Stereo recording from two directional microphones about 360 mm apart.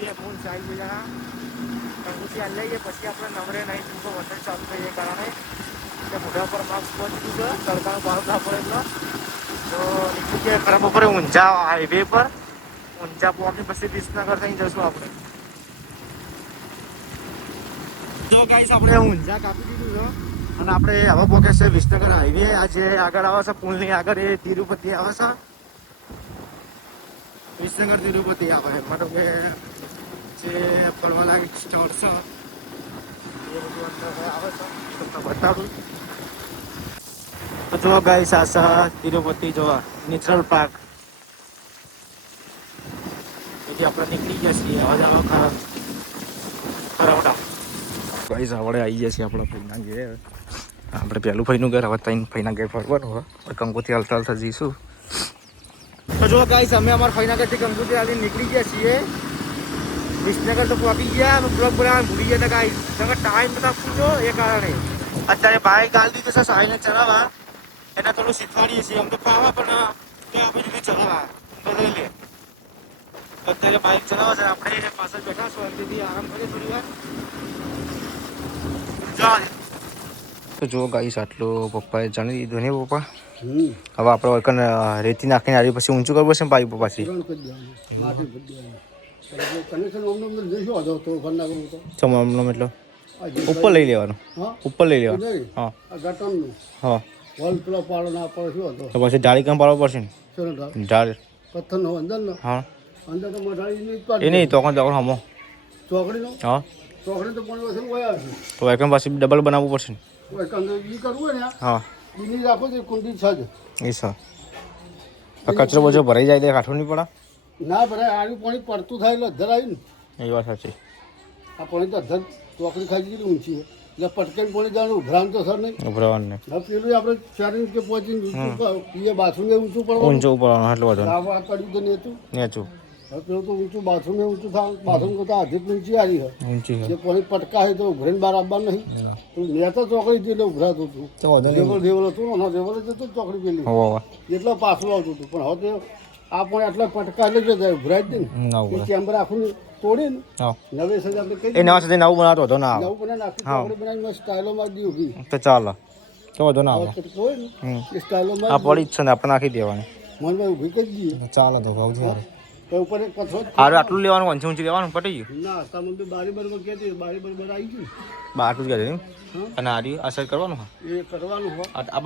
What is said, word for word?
Phone ચાલી જણા તો પછી આ લઈએ પછી આપણે નવરે નહીં તો વરસાદ ચાલુ થઈ જાય કારણે કે મોઢા પર માસ્ક પહોંચી ગયું છે તડકાનો ભાવ ના પડે એટલે તો નીકળી ગયા ખરા બપોરે ઊંઝા હાઈવે પર ઊંઝા પહોંચી પછી વિસનગર થઈ જશું આપણે. તો ગાઈસ આપણે ઊંઝા કાપી દીધું છે અને આપણે હવે પહોંચે છે વિસનગર હાઈવે. આજે આગળ આવે છે પુલની આગળ એ તિરુપતિ આવે છે, વિસનગર તિરુપતિ આવે મતલબ કે જે ફરવા લાયક સ્થળ છે એ બધું અંદર આવે છે તમને બતાડું. તો જો ગાઈસ આ તિરુપતિ જોવા નેચરલ પાર્ક એથી આપણે નીકળી ગયા છીએ હવે જાવ ખરાવડા. ગાઈસ આપણે આવી ગયા છીએ આપણા ભાઈના ઘેર. આપણે પહેલું ભાઈનું ઘર હવે ત્રણ ભાઈના ઘેર ફરવાનું હોય કંકોથી હાલતા હાલતા જઈશું. તો જો ગાઈસ અમે અમારા ભાઈના ઘરથી કંકોથી હાલીને નીકળી ગયા છીએ વિસનગર. તો પહોંચી ગયા અમે બ્લોગ બનાવવાનું ભૂલી ગયા હતા ગાઈસ તમે ટાઈમ બધા પૂછો એ કારણે. અત્યારે બાઈક ગાડી દીધું છે સાહીને ચલાવવા એને થોડું શીખવાડીએ છીએ. આમ તો ખાવા પણ ત્યાં પછી ચલાવવા બદલી લે. અત્યારે બાઈક ચલાવવા છે આપણે પાછળ બેઠા શાંતિથી આરામ કરીએ થોડી વાર. તો જો ગાઈસ આટલું પપ્પાએ જાણી દીધું ને પપ્પા. હવે આપણે રેતી નાખીને આવી પછી ઊંચું કરવું છે પાઇપ પાછી એટલે ઉપર લઈ લેવાનું ઉપર લઈ લેવાનું હા હા તો પછી ડાળી કામ પાડવો પડશે ને ડાળ હા એ નહીં તો હમો હા તો એકમ પાછી ડબલ બનાવવું પડશે ને હા એ સર કચરો બચો ભરાઈ જાય તો કાઠું નહીં પડે ના ભરાય. આનું પાણી પડતું થાય એટલે અધર આવ્યું ને એ વાત સાચી. આ પાણી તો અધર ચોકડી ખાઈ ગયેલી ઊંચી એટલે પટકેને પાણી જવાનું ઉભરાવાનું તો સર નહીં ઉભરાવાનું નહીં. હવે પેલું આપણે ચારી કે પહોંચીને એ બાથરૂમ ઊંચું પડવાનું ઊંચું પડવાનું એટલે બધું આ કર્યું તો નેચું નેચું હવે પેલું તો ઊંચું બાથરૂમ ઊંચું થાય બાથરૂમ કરતા આધી ઊંચી આવી હોય ઊંચી જે પાણી પટકા હોય તો ઉભરીને બહાર આવવાનું નહીં. મેં તો ચોકડી એટલે ઉભરાતું હતું લેવલ લેવલ હતું ને લેવલ જ હતું ચોકડી પેલી એટલે પાછું આવતું હતું. પણ હવે આ પણ આટલા પટકા એટલે જ જાય ઉભરાય જ ને ચેમ્બર આખું તોડીને નવે સજ આપણે કઈ એ નવા સજ નવું બનાવતો હતો ના નવું બનાવી નાખી ચોકડી બનાવીને સ્ટાઇલો મારી દી ઉભી તો ચાલો તો વધુ ના આવે એ સ્ટાઇલો માં આ પડી જ છે ને આપણે નાખી દેવાની મનમાં ઉભી કરી દઈએ ચાલો તો ભાવજી હારે તો ઉપર એક પથરો હારે આટલું લેવાનું ઊંચું ઊંચું લેવાનું પટી ગયું ના તમે તો બારી બરોબર કહેતી બારી બરોબર આવી ગયું બહાર જ ગયા અને આરી અસર કરવાનું હા એ કરવાનું હોય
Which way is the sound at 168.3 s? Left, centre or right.
Centre.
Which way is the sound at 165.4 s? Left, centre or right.
Left.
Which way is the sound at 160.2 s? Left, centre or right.
Centre.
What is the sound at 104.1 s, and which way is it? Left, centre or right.
A man's voice, centre.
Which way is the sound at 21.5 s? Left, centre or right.
Centre.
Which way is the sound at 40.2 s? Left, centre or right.
Centre.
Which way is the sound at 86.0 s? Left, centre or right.
Centre.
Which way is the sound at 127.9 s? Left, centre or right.
Left.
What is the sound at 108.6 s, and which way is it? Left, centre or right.
Speech, centre.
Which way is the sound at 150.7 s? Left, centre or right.
Left.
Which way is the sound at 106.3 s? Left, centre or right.
Centre.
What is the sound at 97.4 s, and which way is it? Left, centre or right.
Speech, left.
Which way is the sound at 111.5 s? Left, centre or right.
Centre.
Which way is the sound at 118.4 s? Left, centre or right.
Centre.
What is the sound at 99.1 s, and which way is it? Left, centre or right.
A man's voice, centre.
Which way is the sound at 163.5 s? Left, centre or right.
Centre.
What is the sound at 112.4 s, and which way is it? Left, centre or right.
A man's voice, left.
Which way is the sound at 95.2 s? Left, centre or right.
Centre.